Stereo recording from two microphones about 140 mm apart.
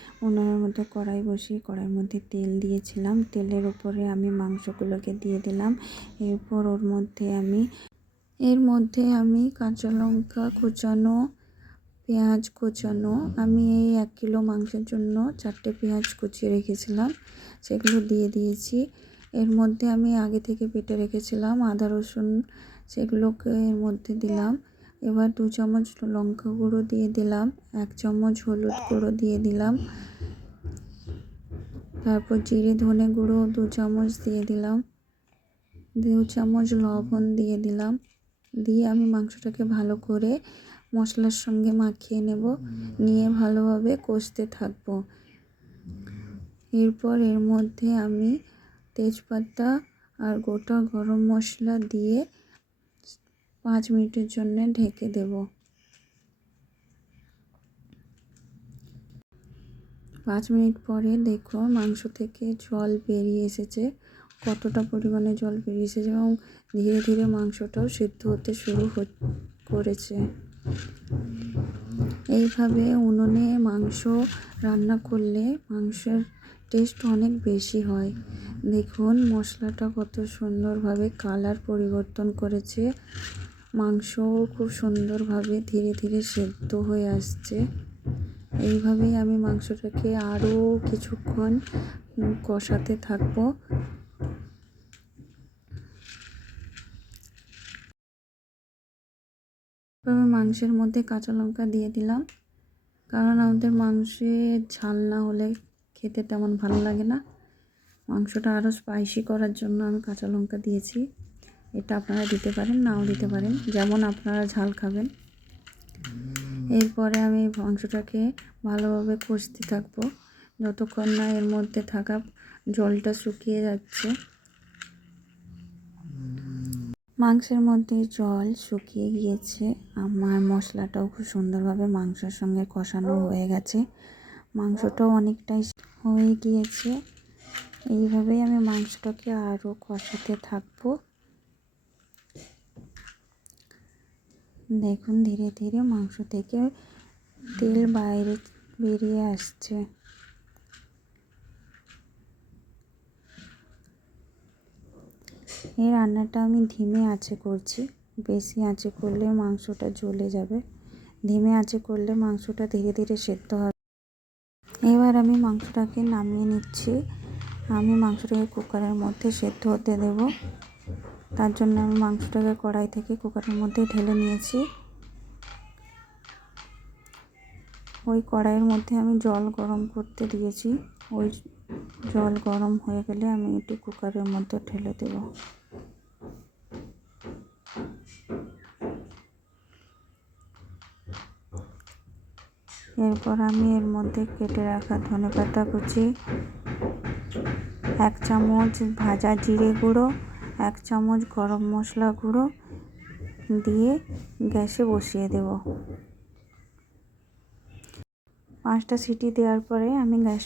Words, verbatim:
উনুনের মধ্যে কড়াই বসিয়ে কড়াইয়ের মধ্যে তেল দিয়েছিলাম। তেলের উপরে আমি মাংসগুলোকে দিয়ে দিলাম। এরপর ওর মধ্যে আমি এর মধ্যে আমি কাঁচা লঙ্কা কুচানো, পেঁয়াজ কুচানো, আমি এই এক কিলো মাংসের জন্য চারটে পেঁয়াজ কুচিয়ে রেখেছিলাম, সেগুলো দিয়ে দিয়েছি। এর মধ্যে আমি আগে থেকে বেটে রেখেছিলাম আদা রসুন, সেগুলোকে এর মধ্যে দিলাম। এবার দু চামচ লঙ্কা গুঁড়ো দিয়ে দিলাম, এক চামচ হলুদ গুঁড়ো দিয়ে দিলাম, তারপর জিরে ধনে গুঁড়ো দু চামচ দিয়ে দিলাম, দু চামচ লবণ দিয়ে দিলাম। দিয়ে আমি মাংসটাকে ভালো করে মশলার সঙ্গে মাখিয়ে নেব, নিয়ে ভালোভাবে কষতে থাকব। এরপর এর মধ্যে আমি তেজপাতা আর গোটা গরম মশলা দিয়ে পাঁচ মিনিটের জন্য ঢেকে দেব। পাঁচ মিনিট পরে দেখো মাংস থেকে জল বেরিয়ে এসেছে, কতটা পরিমাণে জল বেরিয়ে এসেছে, এবং ধীরে ধীরে মাংসটাও সিদ্ধ হতে শুরু করেছে। এইভাবে উনুনে মাংস রান্না করলে মাংসের টেস্ট অনেক বেশি হয়। দেখুন মশলাটা কত সুন্দরভাবে কালার পরিবর্তন করেছে, মাংসও খুব সুন্দরভাবে ধীরে ধীরে সেদ্ধ হয়ে আসছে। এইভাবেই আমি মাংসটাকে আরও কিছুক্ষণ কষাতে থাকবো। আমি মাংসের মধ্যে কাঁচা লঙ্কা দিয়ে দিলাম, কারণ আমাদের মাংসে ঝাল না হলে খেতে তেমন ভালো লাগে না। মাংসটা আরও স্পাইসি করার জন্য আমি কাঁচা লঙ্কা দিয়েছি। এটা আপনারা দিতে পারেন, নাও দিতে পারেন, যেমন আপনারা ঝাল খাবেন। এরপরে আমি মাংসটাকে ভালোভাবে কষতে থাকবো যতক্ষণ না এর মধ্যে থাকা জলটা শুকিয়ে যাচ্ছে। মাংসের মধ্যে জল শুকিয়ে গিয়েছে, আমার মশলাটাও খুব সুন্দরভাবে মাংসের সঙ্গে কষানো হয়ে গেছে, মাংসটাও অনেকটাই হয়ে গিয়েছে। এইভাবেই আমি মাংসটাকে আরও কষাতে থাকবো। দেখুন ধীরে ধীরে মাংস থেকে তেল বাইরে বেরিয়ে আসছে। এই রান্নাটা আমি ধিমে আঁচে করছি, বেশি আঁচে করলে মাংসটা জ্বলে যাবে, ধিমে আঁচে করলে মাংসটা ধীরে ধীরে সেদ্ধ হবে। এবার আমি মাংসটাকে নামিয়ে নিচ্ছি। আমি মাংসটাকে কুকারের মধ্যে সেদ্ধ হতে দেব, তার জন্য আমি মাংসটাকে কড়াই থেকে কুকারের মধ্যে ঢেলে নিয়েছি। ওই কড়াইয়ের মধ্যে আমি জল গরম করতে দিয়েছি, ওই জল গরম হয়ে গেলে আমি একটু কুকারের মধ্যে ঢেলে দেব। এরপর আমি এর মধ্যে কেটে রাখা ধনেপাতা কুচি, এক চামচ ভাজা জিরে গুঁড়ো, এক চামচ গরম মশলা গুঁড়ো দিয়ে গ্যাসে বসিয়ে দেব। পাঁচটা সিটি দেওয়ার পরে আমি গ্যাস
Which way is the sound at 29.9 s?
25° right (ahead or behind).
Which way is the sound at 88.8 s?
20° right (ahead or behind).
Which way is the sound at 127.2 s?
30° right (ahead or behind).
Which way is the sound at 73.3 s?
25° right (ahead or behind).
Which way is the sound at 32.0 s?
25° right (ahead or behind).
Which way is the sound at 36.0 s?
25° right (ahead or behind).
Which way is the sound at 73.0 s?
10° right (ahead or behind).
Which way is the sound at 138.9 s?
30° right (ahead or behind).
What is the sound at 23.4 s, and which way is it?
Speech, 25° right (ahead or behind).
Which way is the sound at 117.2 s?
20° right (ahead or behind).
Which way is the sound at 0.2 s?
30° right (ahead or behind).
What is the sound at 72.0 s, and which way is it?
Speech, 25° right (ahead or behind).